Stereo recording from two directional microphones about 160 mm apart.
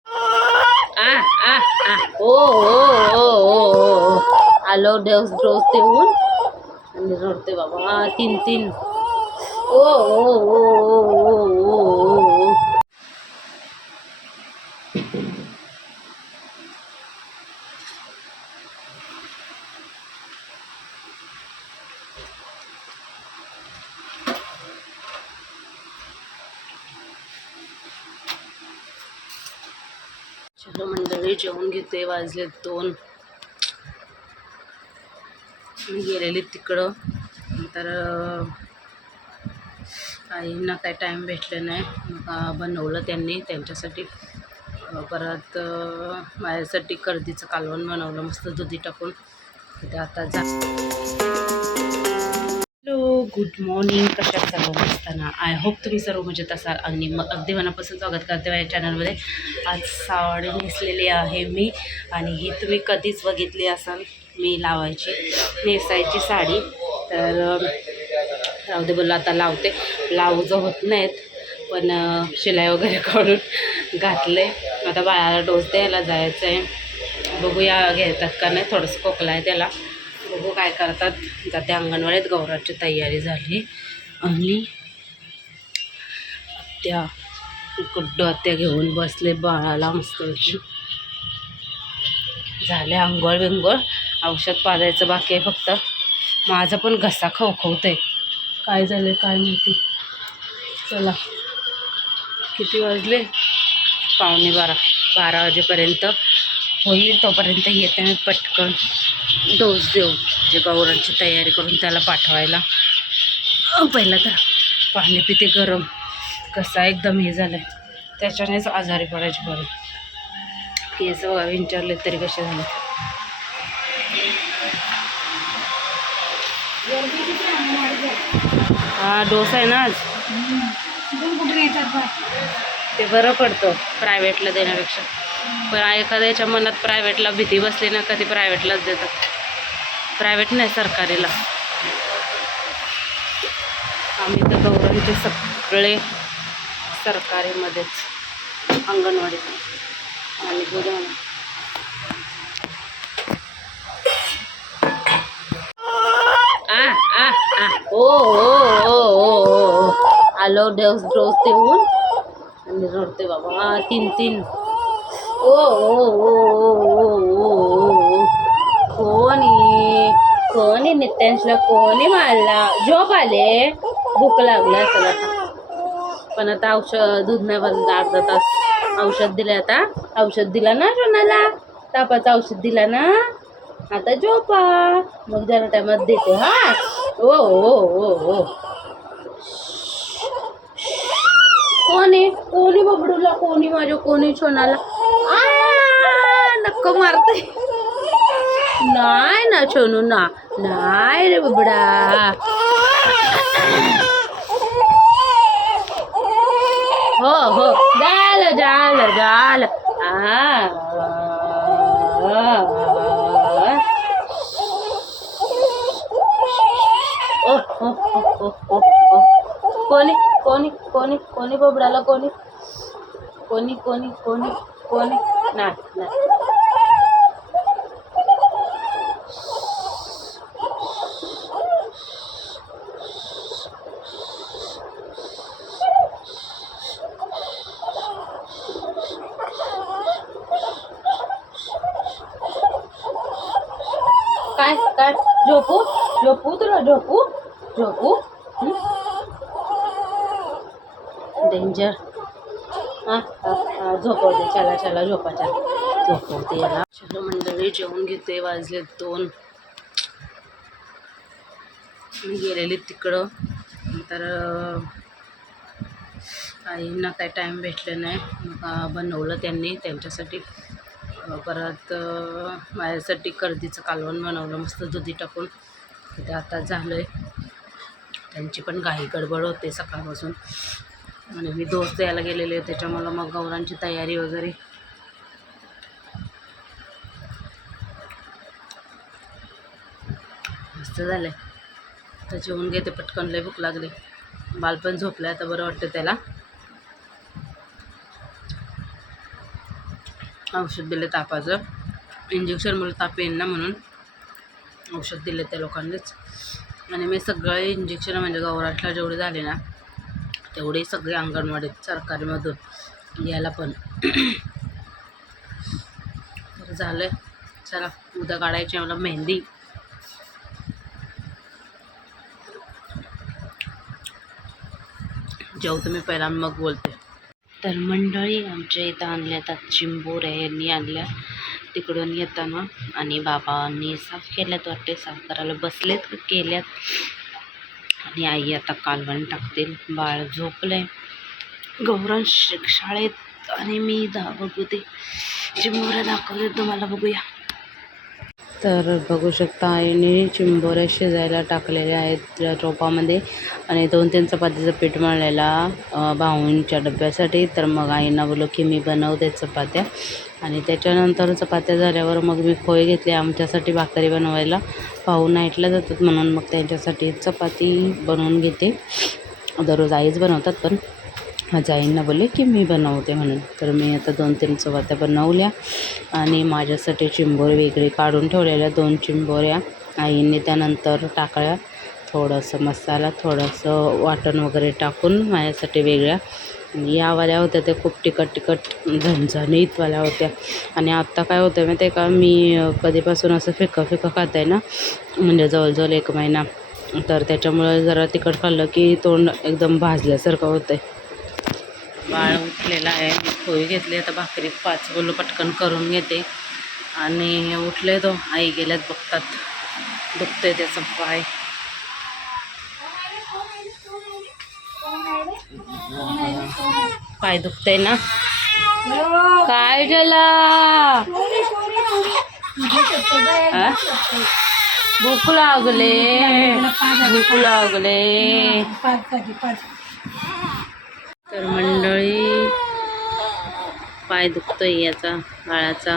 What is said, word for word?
Ah, ah, ah. Oh, oh, oh, oh. आलो dose dose देऊन आणि रडते बाबा तीन तीन ओ ओ ओ ओ ओ चलो मंडळी जेवून घेते. वाजले दोन. मी गेलेली तिकडं तर आईंना काही टाईम भेटलं नाही. मग बनवलं त्यांनी त्यांच्यासाठी. परत माझ्यासाठी कर्दीचं कालवण बनवलं मस्त दुधी टाकून. ते आता जा. Hello good morning. कशा सर्व असताना आय होप तुम्ही सर्व मजेत असाल आणि मग अगदी मनापासून स्वागत करते माझ्या चॅनलमध्ये. आज साडी नेसलेली आहे मी आणि ही तुम्ही कधीच बघितली असाल मी लावायची नेसायची साडी. तर राहू दे बोललं आता लावते. ब्लाऊज होत नाहीत पण शिलाई वगैरे काढून घातले. आता बाळाला डोस द्यायला जायचं आहे. बघूया घेतात का नाही. थोडंसं खोकला आहे त्याला. बघू काय करतात. जाते अंगणवाडीत. गौराची तयारी झाली आणि आत्या गुड्डू आत्या घेऊन बसले बाळाला मस्त. झाले आंघोळ बिंघोळ. औषध पाजायचं बाकी आहे फक्त. माझा पण घसा खवखवत आहे. काय झालं काय माहिती. चला किती वाजले पावणे बारा. बारा वाजेपर्यंत होईल तोपर्यंत येते मी पटकन डोस देऊ जे गौरांची तयारी करून त्याला पाठवायला. पहिलं तर पाणी पिते गरम. घसा एकदम हे झालं आहे त्याच्यानेच आजारी पडायची बरं. केस वगैरे विचारले तरी कसे झाले. हा डोस आहे ना आज. ते बरं पडतं प्रायव्हेटला देण्यापेक्षा. पण एखाद्याच्या मनात प्रायव्हेटला भीती बसली ना कधी प्रायव्हेटलाच देतात. प्रायव्हेट नाही सरकारीला. आम्ही तर गौरांचे सगळे सरकारीमध्येच अंगणवाडीत आणि बघा आ आ आ ओ ओ ओ आलो डोस डोस देऊन आणि रडते बाबा तीन तीन ओ ओ ओ कोणी कोणी नित्यांशला कोणी मारला. झोप आले भूक लागली असेल आता. पण आता औषध दूध नाही बंद. अर्धा तास औषध दिलं. आता औषध दिला ना कोणाला तापाचं औषध दिला ना. आता झोपा मग जरा टायमात देते. हा ओ ओ ओ ओ कोणी कोणी बबडूला कोणी माझ्या कोणी सोनाला नक्क मारते. नाही ना छोनू ना नाही रे बबडा. हो हो झालं झालं झालं. ओ हो हो हो कोणी कोणी कोणी कोणी बबडाला कोणी कोणी कोणी कोणी कोणी नाच नाच काय काय झोपू झोपू तुला झोपू झोपू डेंजर हां हां झोपवते चला चला झोपा चला झोपवते याला. चलो मंडळी जेवून घेते. वाजले दोन. मी गेलेली तिकडं तर आईंना काही टाईम भेटलं नाही मग बनवलं त्यांनी त्यांच्यासाठी. परत माझ्यासाठी कर्दीचं कालवण बनवलं मस्त दुधी टाकून. ते आता झालं आहे. त्यांची पण घाई गडबड होते सकाळपासून आणि मी दोस्त यायला गेलेले त्याच्यामुळं मग गौरांची तयारी वगैरे. मस्त झालं आहे. आता जेवून घेते पटकन. लय भूक लागली. बाल पण झोपलं आहे आता बरं वाटतं त्याला. औषध दिले तापाचं. इंजेक्शनमुळे ताप येईल ना म्हणून औषध दिले त्या लोकांनीच. आणि मी सगळे इंजेक्शन म्हणजे गौराटला जेवढे झाले ना तेवढे सगळे अंगणवाडीत सरकारीमधून याला पण तर झालं. चला उद्या काढायची मला मेहंदी. जेवतो मी पहिला मग बोलते. तर मंडळी आमच्या इथं आणल्यात चिंबोऱ्या यांनी आणल्या तिकडून येताना आणि बाबांनी साफ केल्यात वाटते. साफ करायला बसलेत केल्यात आणि आई आता कालवण टाकतील. बाळ झोपलं आहे गौरांश शाळेत आणि मी दा बघू ते चिंबोऱ्या दाखवते तुम्हाला. बघूया. तर बघू शकता आईने चिंबोऱ्या शिजायला टाकलेल्या आहेत टोपामध्ये आणि दोन तीन चपातीचं पीठ मळलेला भाऊंच्या डब्यासाठी. तर मग आईंना बोललो की मी बनवते चपात्या आणि त्याच्यानंतर चपात्या झाल्यावर मग मी पोहे घेतले आमच्यासाठी भाकरी बनवायला. भाऊ नाईटला जातात म्हणून मग त्यांच्यासाठी चपाती बनवून घेते. दररोज आईच बनवतात पण माझ्या आईंना बोलले की मी बनवते म्हणून. तर मी आता दोन तीन चपात्या बनवल्या आणि माझ्यासाठी चिंबोरे वेगळे काढून ठेवलेल्या दोन चिंबोऱ्या आईंनी त्यानंतर टाकल्या. थोडंसं मसाला थोडंसं वाटण वगैरे टाकून माझ्यासाठी वेगळ्या. यावाल्या होत्या त्या खूप तिखट तिखट झणझणीतवाल्या होत्या. आणि आत्ता काय होतं माहिती आहे का मी कधीपासून असं फिकं फिकं खात आहे ना म्हणजे जवळजवळ एक महिना. तर त्याच्यामुळे जरा तिखट खाल्लं की तोंड एकदम भाजल्यासारखं होतं आहे. बाळ उठलेला आहे. मी पोळी घेतली आता भाकरी पाच बोलो पटकन करून घेते आणि उठले तो आई गेल्यात बघतात. दुखते त्याचा पाय. पाय दुखतंय ना काय झाला भूक लागले भूक लागले. तर मंडळी पाय दुखतोय याचा बाळाचा.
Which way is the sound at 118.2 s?
Centre (ahead or behind).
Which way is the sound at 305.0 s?
5° left (ahead or behind).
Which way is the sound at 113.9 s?
15° right (ahead or behind).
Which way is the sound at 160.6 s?
5° right (ahead or behind).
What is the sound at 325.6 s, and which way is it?
Speech, 5° left (ahead or behind).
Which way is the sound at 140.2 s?
Centre (ahead or behind).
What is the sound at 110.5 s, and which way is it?
Speech, centre (ahead or behind).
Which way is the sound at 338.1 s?
10° right (ahead or behind).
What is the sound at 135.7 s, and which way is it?
Speech, centre (ahead or behind).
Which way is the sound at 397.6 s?
Centre (ahead or behind).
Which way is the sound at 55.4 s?
Centre (ahead or behind).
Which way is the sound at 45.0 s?
Centre (ahead or behind).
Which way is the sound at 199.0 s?
Centre (ahead or behind).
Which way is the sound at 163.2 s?
Centre (ahead or behind).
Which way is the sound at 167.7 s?
Centre (ahead or behind).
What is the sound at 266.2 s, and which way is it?
Speech, 5° right (ahead or behind).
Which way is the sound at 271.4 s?
Centre (ahead or behind).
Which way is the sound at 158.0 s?
15° right (ahead or behind).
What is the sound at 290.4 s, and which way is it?
Tick-tock, centre (ahead or behind).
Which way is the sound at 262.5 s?
5° right (ahead or behind).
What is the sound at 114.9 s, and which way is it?
Speech, centre (ahead or behind).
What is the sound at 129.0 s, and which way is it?
Speech, 15° right (ahead or behind).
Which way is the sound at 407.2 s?
5° right (ahead or behind).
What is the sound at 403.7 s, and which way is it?
Speech, centre (ahead or behind).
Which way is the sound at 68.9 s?
5° right (ahead or behind).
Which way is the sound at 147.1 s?
15° left (ahead or behind).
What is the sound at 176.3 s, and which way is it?
Speech, centre (ahead or behind).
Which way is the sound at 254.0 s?
Centre (ahead or behind).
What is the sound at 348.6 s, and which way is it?
Speech, 20° left (ahead or behind).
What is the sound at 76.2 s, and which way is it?
Speech, centre (ahead or behind).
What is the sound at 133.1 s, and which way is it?
Speech, 15° left (ahead or behind).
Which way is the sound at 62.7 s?
5° right (ahead or behind).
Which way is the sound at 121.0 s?
10° right (ahead or behind).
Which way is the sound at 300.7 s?
5° right (ahead or behind).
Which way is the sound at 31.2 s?
5° right (ahead or behind).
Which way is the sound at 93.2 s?
Centre (ahead or behind).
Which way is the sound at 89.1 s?
20° left (ahead or behind).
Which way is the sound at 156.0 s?
Centre (ahead or behind).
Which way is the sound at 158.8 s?
15° right (ahead or behind).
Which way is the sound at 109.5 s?
20° right (ahead or behind).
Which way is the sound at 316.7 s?
5° right (ahead or behind).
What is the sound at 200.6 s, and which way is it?
Speech, 15° right (ahead or behind).